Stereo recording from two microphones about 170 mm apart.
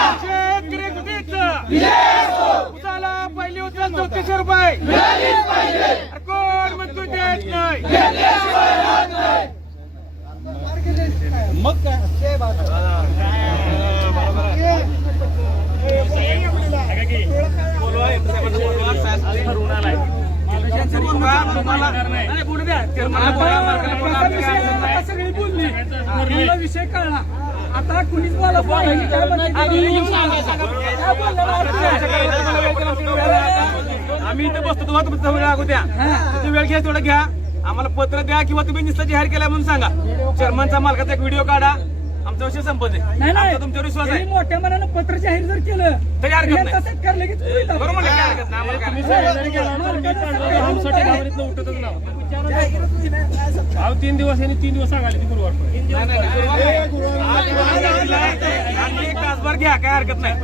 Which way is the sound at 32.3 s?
10° right (ahead or behind).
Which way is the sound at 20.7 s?
15° left (ahead or behind).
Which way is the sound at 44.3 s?
55° left (ahead or behind).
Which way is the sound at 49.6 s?
50° left (ahead or behind).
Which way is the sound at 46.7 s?
50° left (ahead or behind).